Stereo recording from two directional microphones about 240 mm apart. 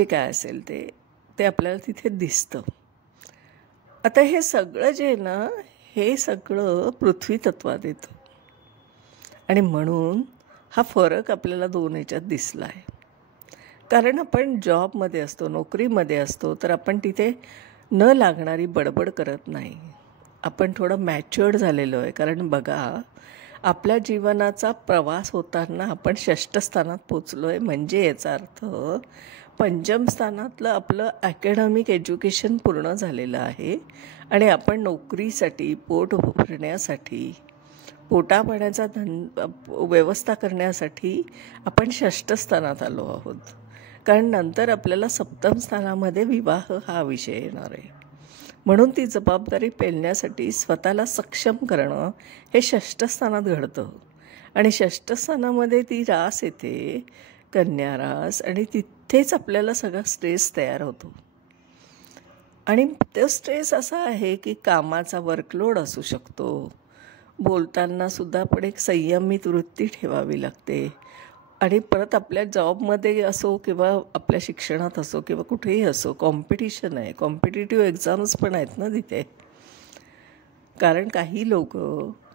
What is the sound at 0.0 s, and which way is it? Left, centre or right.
Speech, right.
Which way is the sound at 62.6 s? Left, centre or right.
Right.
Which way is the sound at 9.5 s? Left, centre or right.
Right.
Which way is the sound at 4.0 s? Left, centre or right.
Right.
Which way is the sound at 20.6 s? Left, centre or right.
Right.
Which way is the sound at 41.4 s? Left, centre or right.
Right.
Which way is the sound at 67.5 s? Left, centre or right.
Right.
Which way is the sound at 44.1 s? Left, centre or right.
Right.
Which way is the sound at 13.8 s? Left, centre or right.
Right.